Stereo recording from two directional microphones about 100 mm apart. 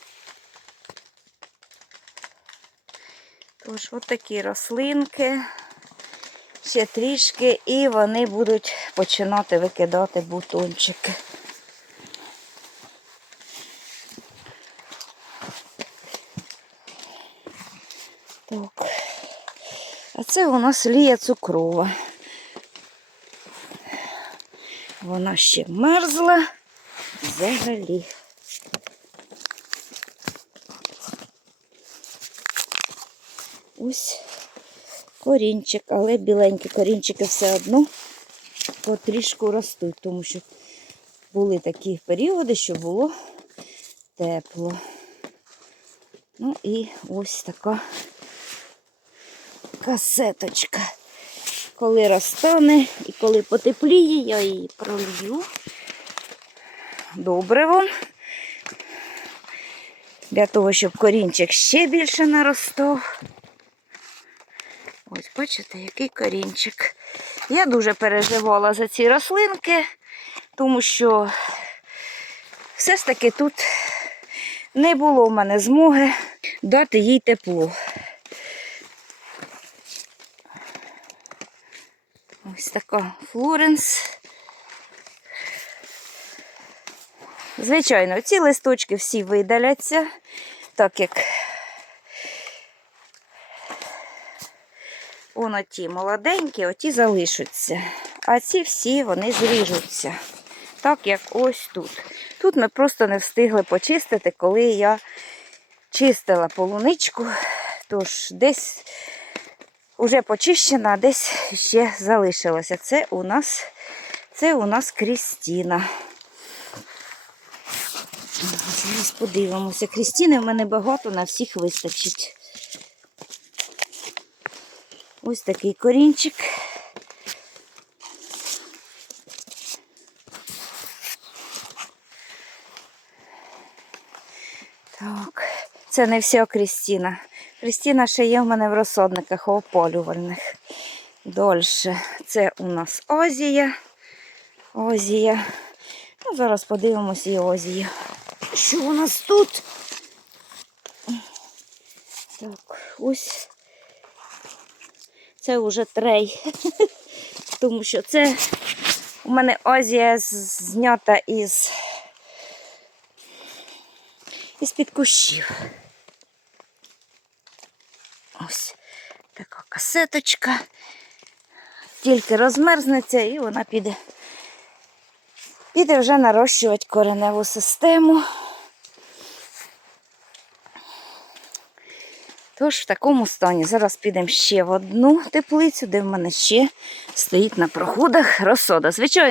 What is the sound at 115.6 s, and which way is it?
Speech, 60° right (ahead or behind).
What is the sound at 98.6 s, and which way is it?
Speech, 50° right (ahead or behind).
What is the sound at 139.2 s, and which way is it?
Speech, 55° right (ahead or behind).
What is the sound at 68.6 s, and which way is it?
Speech, 60° right (ahead or behind).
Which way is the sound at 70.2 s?
65° right (ahead or behind).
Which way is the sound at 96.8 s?
55° right (ahead or behind).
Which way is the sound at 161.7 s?
65° right (ahead or behind).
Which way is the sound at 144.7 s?
65° right (ahead or behind).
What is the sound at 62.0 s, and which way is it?
Speech, 90° right.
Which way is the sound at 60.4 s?
85° right.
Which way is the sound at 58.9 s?
60° right (ahead or behind).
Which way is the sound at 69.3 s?
50° right (ahead or behind).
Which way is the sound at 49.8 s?
65° right (ahead or behind).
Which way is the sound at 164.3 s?
55° right (ahead or behind).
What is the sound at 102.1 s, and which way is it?
Speech, 30° right (ahead or behind).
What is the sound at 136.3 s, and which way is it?
Speech, 20° right (ahead or behind).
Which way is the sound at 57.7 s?
75° right (ahead or behind).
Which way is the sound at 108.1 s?
30° right (ahead or behind).